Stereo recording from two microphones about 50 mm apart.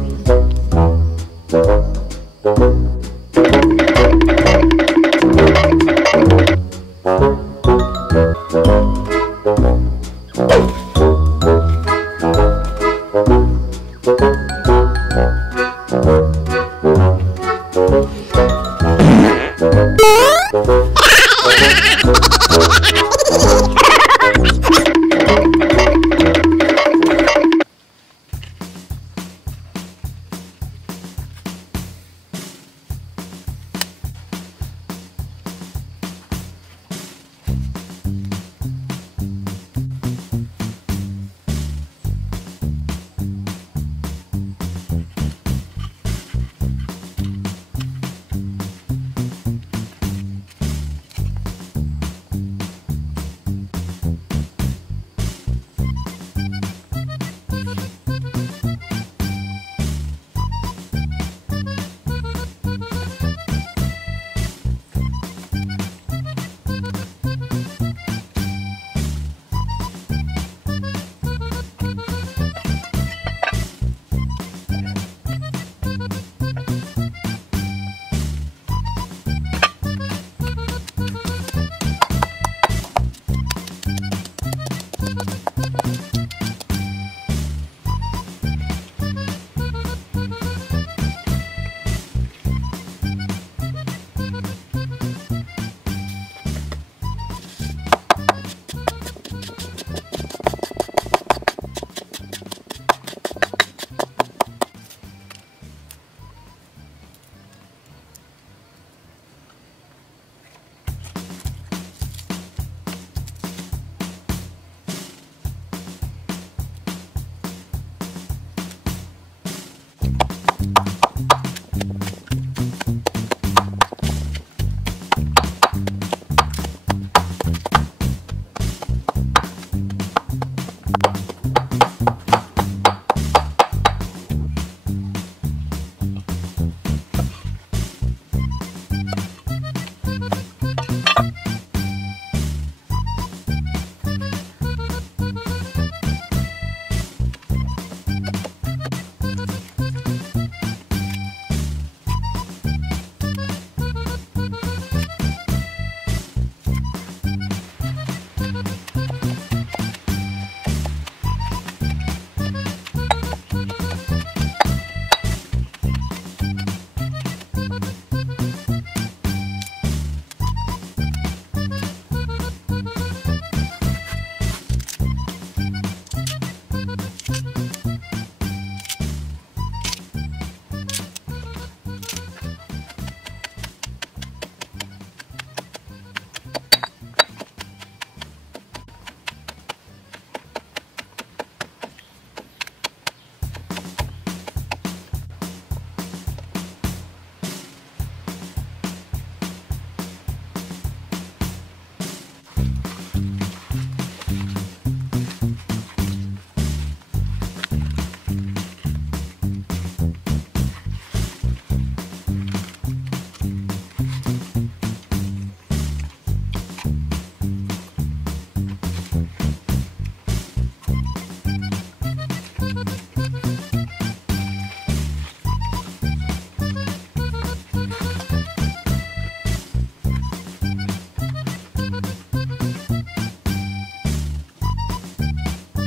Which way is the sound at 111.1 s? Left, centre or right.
Centre.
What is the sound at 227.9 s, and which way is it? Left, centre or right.
Music, centre.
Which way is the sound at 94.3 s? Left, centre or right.
Centre.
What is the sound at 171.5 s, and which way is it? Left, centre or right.
Music, centre.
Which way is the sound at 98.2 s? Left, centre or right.
Centre.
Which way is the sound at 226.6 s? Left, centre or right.
Centre.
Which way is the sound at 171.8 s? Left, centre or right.
Centre.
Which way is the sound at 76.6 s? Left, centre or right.
Centre.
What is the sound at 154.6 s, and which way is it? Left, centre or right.
Music, centre.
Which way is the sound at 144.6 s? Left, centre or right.
Centre.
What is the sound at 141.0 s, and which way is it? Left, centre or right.
Music, centre.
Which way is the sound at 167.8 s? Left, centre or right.
Centre.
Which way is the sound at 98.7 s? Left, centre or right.
Centre.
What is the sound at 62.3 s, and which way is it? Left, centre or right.
Music, centre.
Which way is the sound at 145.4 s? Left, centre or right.
Centre.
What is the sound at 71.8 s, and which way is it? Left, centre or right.
Music, left.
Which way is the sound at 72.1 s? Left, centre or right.
Centre.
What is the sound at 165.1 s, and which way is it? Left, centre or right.
Music, centre.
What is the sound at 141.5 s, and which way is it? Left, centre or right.
Music, centre.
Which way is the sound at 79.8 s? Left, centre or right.
Centre.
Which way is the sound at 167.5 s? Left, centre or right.
Centre.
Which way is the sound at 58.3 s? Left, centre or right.
Centre.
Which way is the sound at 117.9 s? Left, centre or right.
Centre.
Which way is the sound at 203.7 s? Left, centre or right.
Centre.